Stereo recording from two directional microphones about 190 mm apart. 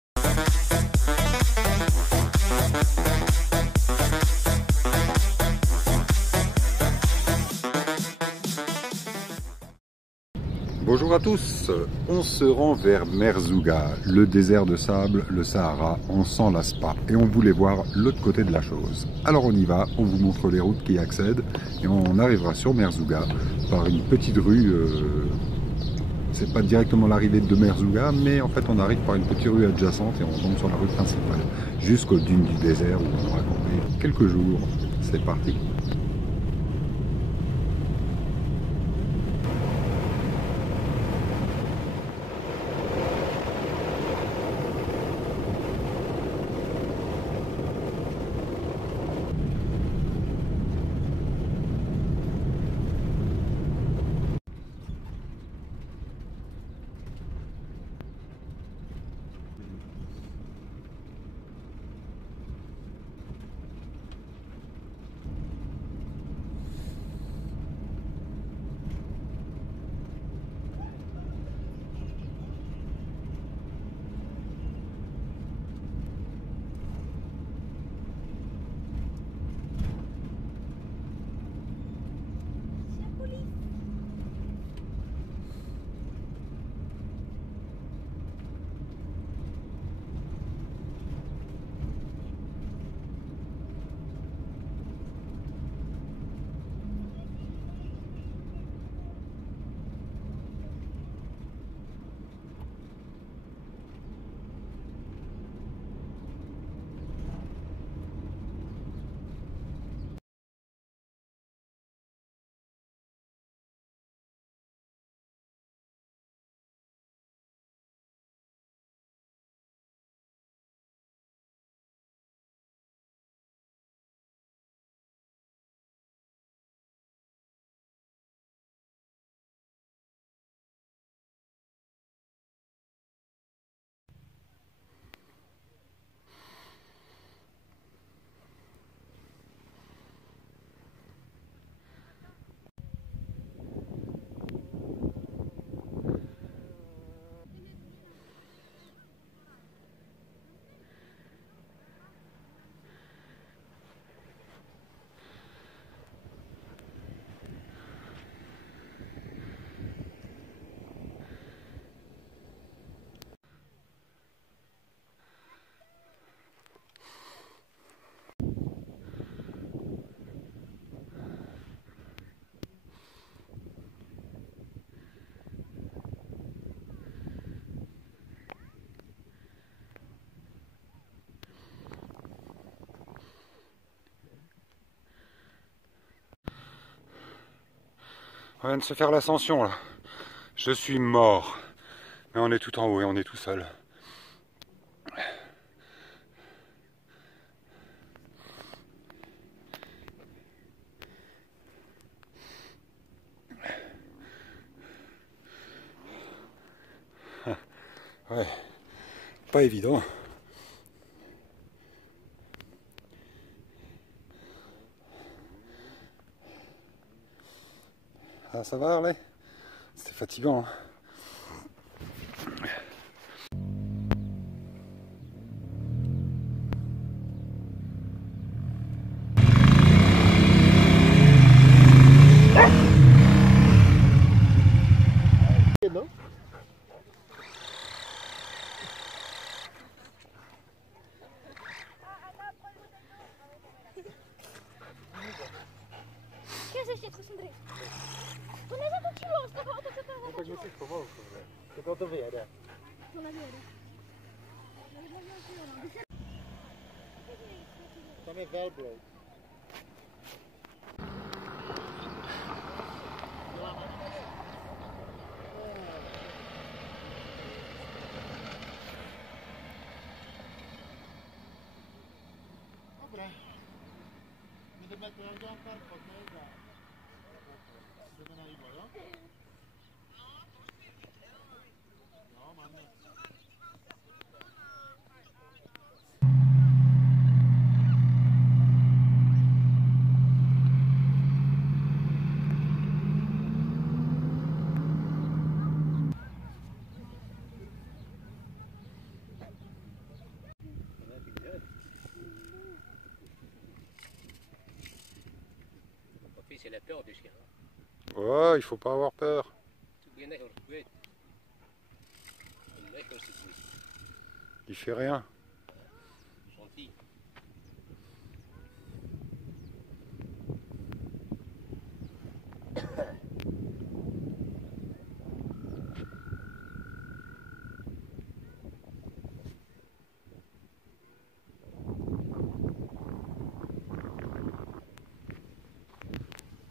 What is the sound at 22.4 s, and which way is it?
Speech, 5° left (ahead or behind).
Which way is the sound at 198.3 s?
10° right (ahead or behind).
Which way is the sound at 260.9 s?
15° right (ahead or behind).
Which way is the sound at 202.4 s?
45° right (ahead or behind).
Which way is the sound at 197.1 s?
5° right (ahead or behind).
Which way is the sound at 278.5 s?
35° left (ahead or behind).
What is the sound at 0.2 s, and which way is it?
Music, centre (ahead or behind).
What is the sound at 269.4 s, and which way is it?
Vehicle, centre (ahead or behind).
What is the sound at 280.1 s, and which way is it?
Vehicle, 30° left (ahead or behind).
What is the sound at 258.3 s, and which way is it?
Speech, 35° right (ahead or behind).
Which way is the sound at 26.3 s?
5° left (ahead or behind).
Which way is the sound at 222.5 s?
10° left (ahead or behind).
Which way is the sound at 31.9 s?
10° left (ahead or behind).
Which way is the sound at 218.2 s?
25° left (ahead or behind).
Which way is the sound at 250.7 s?
Centre (ahead or behind).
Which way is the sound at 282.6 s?
25° left (ahead or behind).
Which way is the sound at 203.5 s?
55° right (ahead or behind).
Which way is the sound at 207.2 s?
5° left (ahead or behind).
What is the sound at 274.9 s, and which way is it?
Speech, 35° left (ahead or behind).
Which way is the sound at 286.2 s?
Centre (ahead or behind).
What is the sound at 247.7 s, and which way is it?
Speech, 10° left (ahead or behind).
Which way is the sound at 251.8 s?
25° left (ahead or behind).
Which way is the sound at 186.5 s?
5° left (ahead or behind).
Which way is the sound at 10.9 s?
10° left (ahead or behind).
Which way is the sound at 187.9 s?
5° left (ahead or behind).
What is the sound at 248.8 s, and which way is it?
Speech, 25° right (ahead or behind).